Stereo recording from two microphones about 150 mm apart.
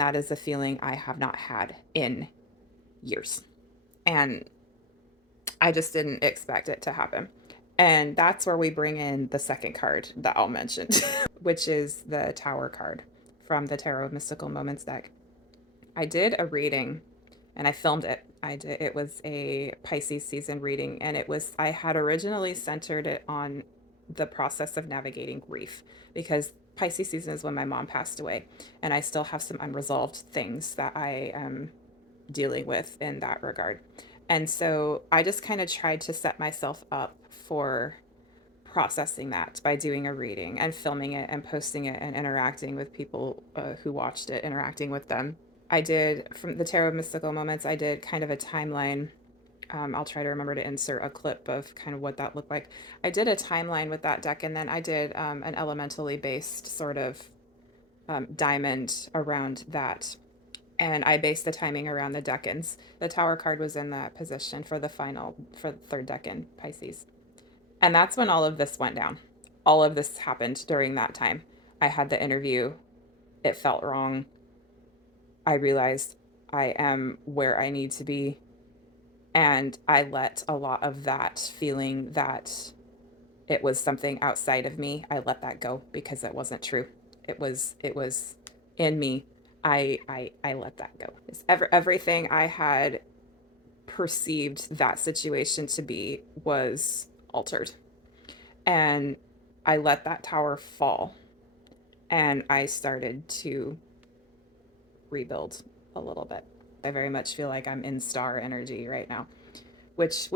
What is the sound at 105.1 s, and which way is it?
Speech, 30° left (ahead or behind).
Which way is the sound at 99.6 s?
30° left (ahead or behind).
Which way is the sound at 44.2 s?
30° left (ahead or behind).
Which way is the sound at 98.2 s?
30° left (ahead or behind).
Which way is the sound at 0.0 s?
30° left (ahead or behind).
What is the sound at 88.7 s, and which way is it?
Speech, 30° left (ahead or behind).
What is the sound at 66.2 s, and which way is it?
Speech, 30° left (ahead or behind).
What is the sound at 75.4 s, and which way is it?
Speech, 30° left (ahead or behind).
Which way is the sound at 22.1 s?
30° left (ahead or behind).